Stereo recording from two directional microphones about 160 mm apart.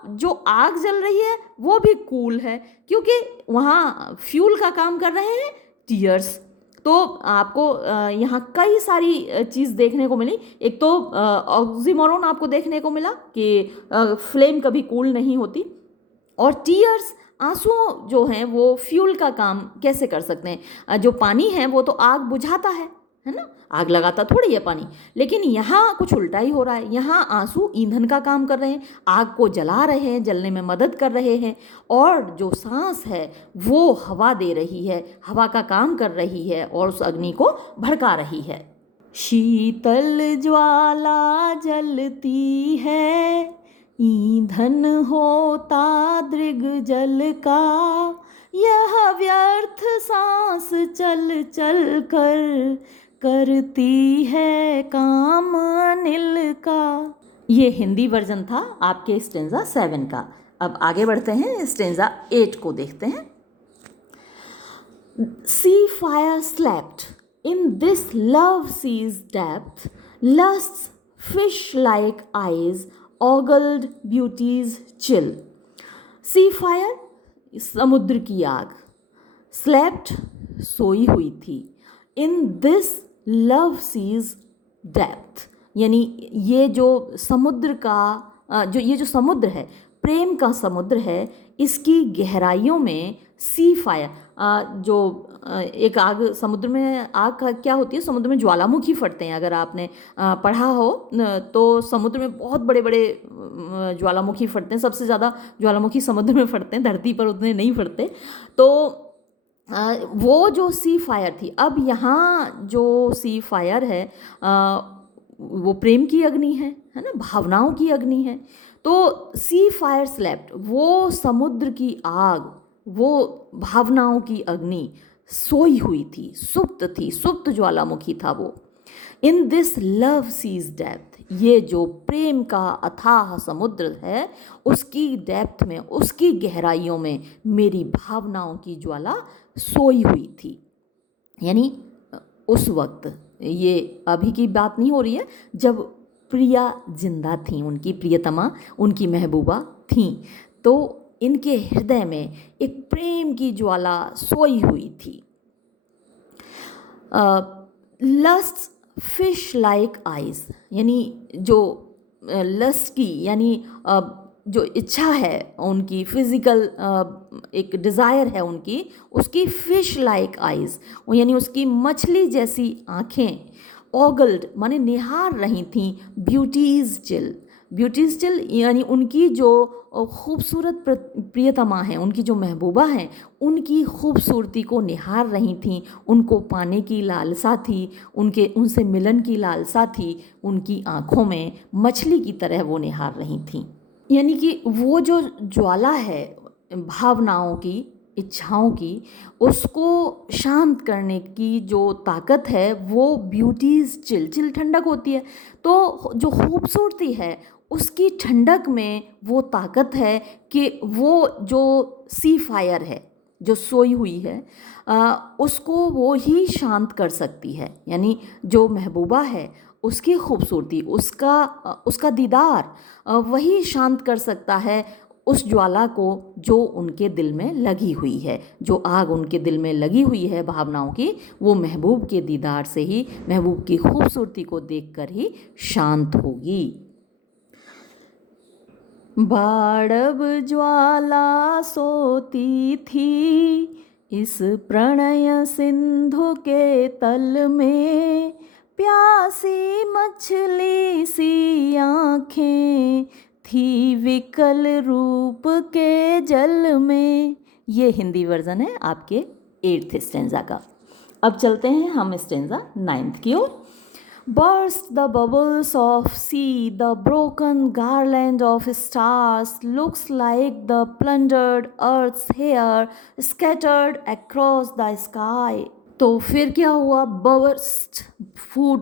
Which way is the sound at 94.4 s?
30° left (ahead or behind).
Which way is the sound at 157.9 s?
55° left (ahead or behind).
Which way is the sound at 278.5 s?
90° left.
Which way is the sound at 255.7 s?
80° left.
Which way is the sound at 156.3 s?
45° left (ahead or behind).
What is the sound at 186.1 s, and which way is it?
A woman's voice, 55° left (ahead or behind).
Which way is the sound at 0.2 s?
50° left (ahead or behind).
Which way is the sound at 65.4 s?
30° left (ahead or behind).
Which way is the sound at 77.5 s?
40° left (ahead or behind).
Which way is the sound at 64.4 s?
35° left (ahead or behind).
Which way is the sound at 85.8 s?
45° left (ahead or behind).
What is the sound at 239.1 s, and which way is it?
Mantra, 50° left (ahead or behind).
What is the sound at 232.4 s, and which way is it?
Mantra, 50° left (ahead or behind).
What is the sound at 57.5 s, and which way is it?
A woman's voice, 45° left (ahead or behind).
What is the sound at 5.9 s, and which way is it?
A woman's voice, 55° left (ahead or behind).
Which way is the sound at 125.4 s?
60° left (ahead or behind).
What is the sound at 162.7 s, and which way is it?
A woman's voice, 50° left (ahead or behind).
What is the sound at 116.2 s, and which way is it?
A woman's voice, 50° left (ahead or behind).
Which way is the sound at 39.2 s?
45° left (ahead or behind).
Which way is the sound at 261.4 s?
30° left (ahead or behind).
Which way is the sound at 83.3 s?
40° left (ahead or behind).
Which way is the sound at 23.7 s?
40° left (ahead or behind).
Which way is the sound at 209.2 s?
60° left (ahead or behind).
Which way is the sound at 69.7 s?
30° left (ahead or behind).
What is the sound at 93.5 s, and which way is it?
A woman's voice, 50° left (ahead or behind).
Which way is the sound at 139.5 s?
50° left (ahead or behind).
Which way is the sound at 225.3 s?
60° left (ahead or behind).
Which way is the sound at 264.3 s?
55° left (ahead or behind).